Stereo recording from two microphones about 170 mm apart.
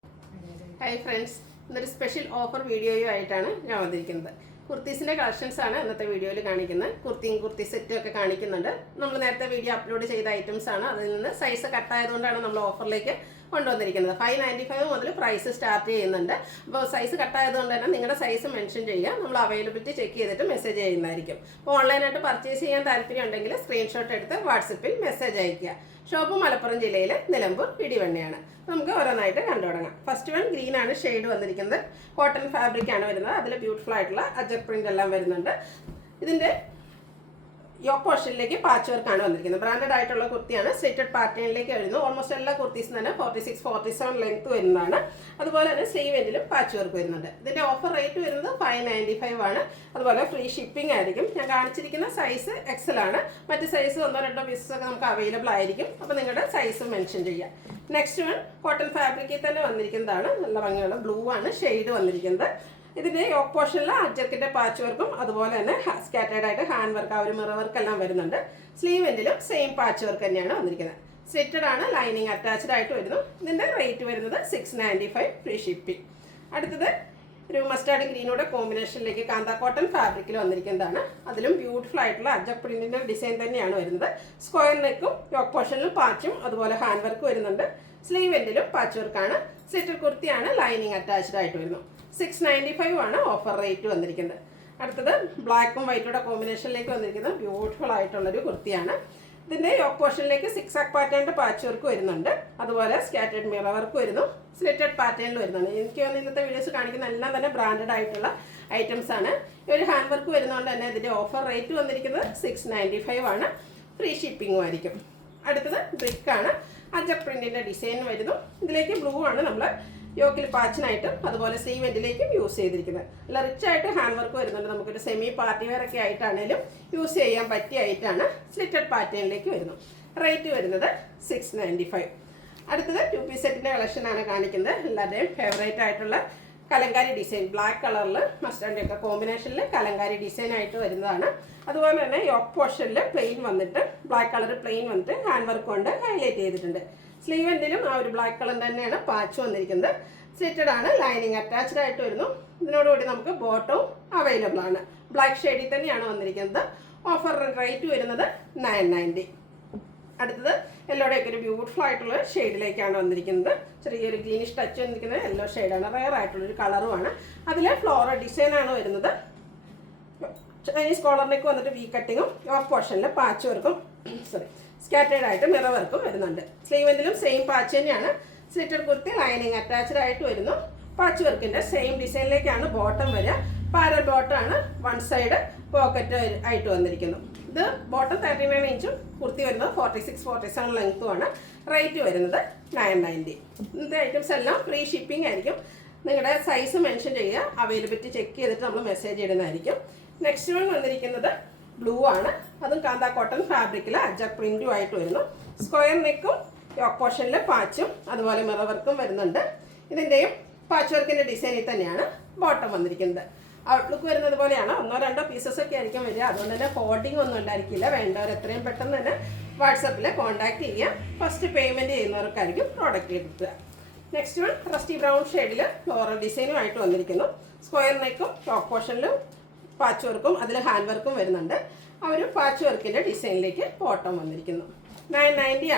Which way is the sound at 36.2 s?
15° left (ahead or behind).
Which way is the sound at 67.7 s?
10° left (ahead or behind).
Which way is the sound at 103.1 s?
15° left (ahead or behind).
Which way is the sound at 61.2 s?
15° left (ahead or behind).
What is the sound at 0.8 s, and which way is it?
A woman's voice, 15° left (ahead or behind).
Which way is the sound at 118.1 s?
15° left (ahead or behind).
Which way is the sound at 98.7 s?
15° left (ahead or behind).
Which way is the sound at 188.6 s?
15° left (ahead or behind).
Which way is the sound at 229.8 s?
15° left (ahead or behind).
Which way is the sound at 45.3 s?
10° left (ahead or behind).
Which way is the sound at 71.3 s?
15° left (ahead or behind).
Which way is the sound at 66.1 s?
15° left (ahead or behind).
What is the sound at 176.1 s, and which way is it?
Speech, 10° left (ahead or behind).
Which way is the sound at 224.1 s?
15° left (ahead or behind).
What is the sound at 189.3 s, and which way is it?
A woman's voice, 15° left (ahead or behind).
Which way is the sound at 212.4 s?
15° left (ahead or behind).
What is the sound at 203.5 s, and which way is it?
A woman's voice, 15° left (ahead or behind).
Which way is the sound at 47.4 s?
15° left (ahead or behind).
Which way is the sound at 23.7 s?
15° left (ahead or behind).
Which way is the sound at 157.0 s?
15° left (ahead or behind).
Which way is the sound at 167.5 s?
15° left (ahead or behind).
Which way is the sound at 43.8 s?
10° left (ahead or behind).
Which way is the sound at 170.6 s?
10° left (ahead or behind).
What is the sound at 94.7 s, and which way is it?
A woman's voice, 15° left (ahead or behind).